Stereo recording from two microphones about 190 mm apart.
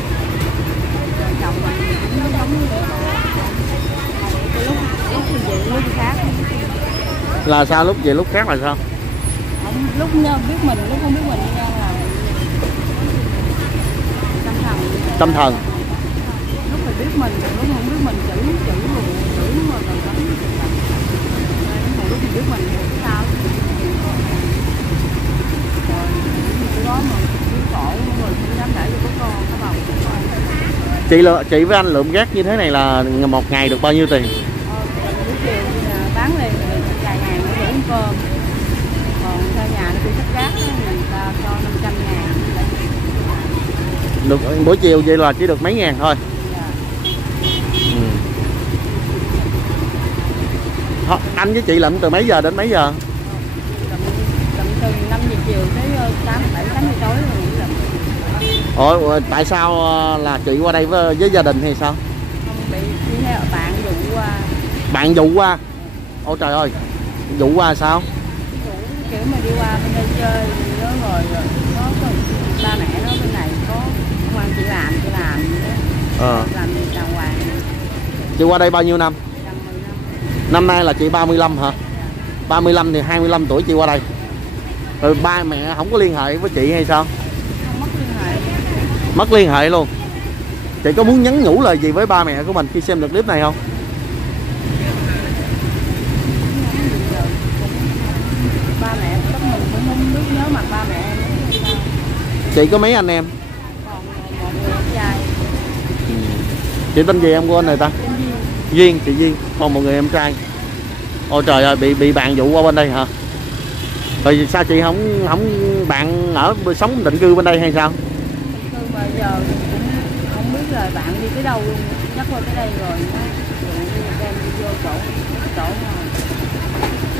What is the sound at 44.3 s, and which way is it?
Speech, 10° right (ahead or behind).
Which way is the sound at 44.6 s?
25° right (ahead or behind).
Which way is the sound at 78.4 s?
20° left (ahead or behind).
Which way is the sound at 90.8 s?
20° right (ahead or behind).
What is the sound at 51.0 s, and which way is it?
Speech, 10° right (ahead or behind).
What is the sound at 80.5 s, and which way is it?
Speech, 15° right (ahead or behind).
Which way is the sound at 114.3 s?
10° right (ahead or behind).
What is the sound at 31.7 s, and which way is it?
Speech, 10° right (ahead or behind).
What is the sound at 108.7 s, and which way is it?
Speech, 5° left (ahead or behind).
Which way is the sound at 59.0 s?
20° right (ahead or behind).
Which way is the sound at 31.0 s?
10° left (ahead or behind).